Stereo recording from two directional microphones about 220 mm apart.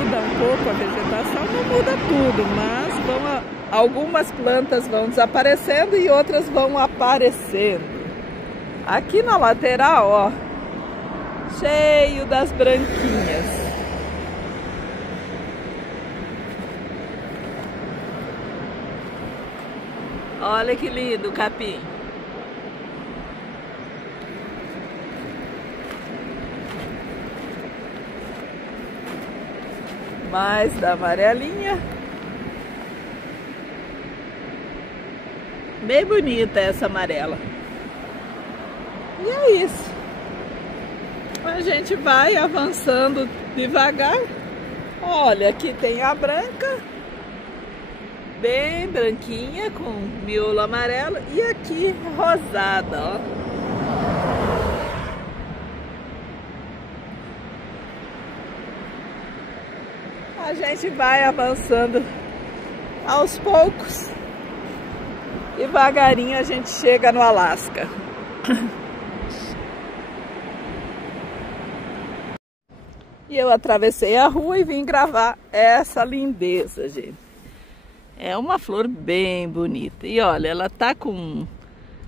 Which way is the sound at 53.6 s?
30° right (ahead or behind).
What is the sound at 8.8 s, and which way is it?
Speech, 5° left (ahead or behind).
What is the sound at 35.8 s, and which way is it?
Speech, centre (ahead or behind).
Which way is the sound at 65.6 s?
5° left (ahead or behind).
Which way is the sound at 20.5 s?
5° left (ahead or behind).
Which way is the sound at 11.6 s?
Centre (ahead or behind).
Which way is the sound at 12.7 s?
55° left (ahead or behind).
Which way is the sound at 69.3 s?
Centre (ahead or behind).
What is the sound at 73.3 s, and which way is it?
Speech, 10° left (ahead or behind).